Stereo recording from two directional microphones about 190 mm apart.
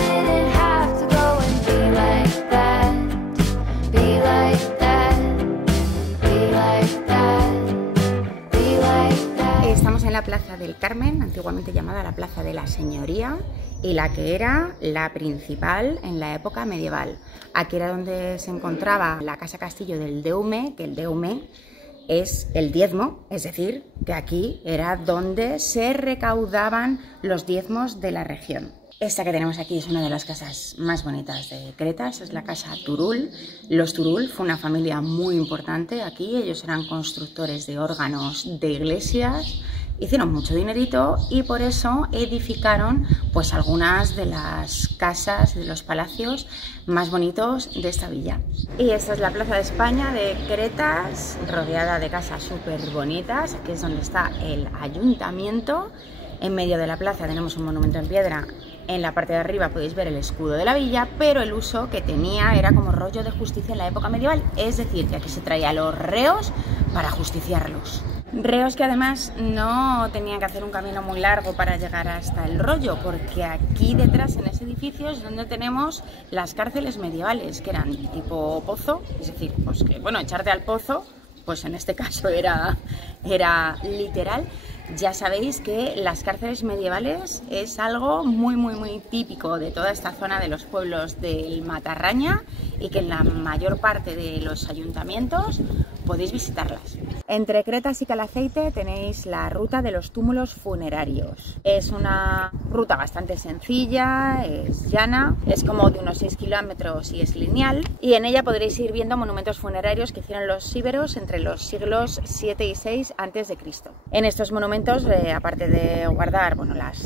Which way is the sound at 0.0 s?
Centre (ahead or behind).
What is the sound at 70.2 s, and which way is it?
Speech, centre (ahead or behind).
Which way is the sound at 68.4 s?
5° right (ahead or behind).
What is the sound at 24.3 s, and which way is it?
A woman's voice, 25° right (ahead or behind).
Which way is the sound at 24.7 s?
5° right (ahead or behind).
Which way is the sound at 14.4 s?
5° right (ahead or behind).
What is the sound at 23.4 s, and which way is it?
Speech, 5° right (ahead or behind).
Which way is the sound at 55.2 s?
Centre (ahead or behind).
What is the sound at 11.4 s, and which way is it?
Speech, 5° right (ahead or behind).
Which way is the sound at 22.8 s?
10° right (ahead or behind).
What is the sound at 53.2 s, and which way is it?
A woman's voice, 5° right (ahead or behind).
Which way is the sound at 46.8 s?
Centre (ahead or behind).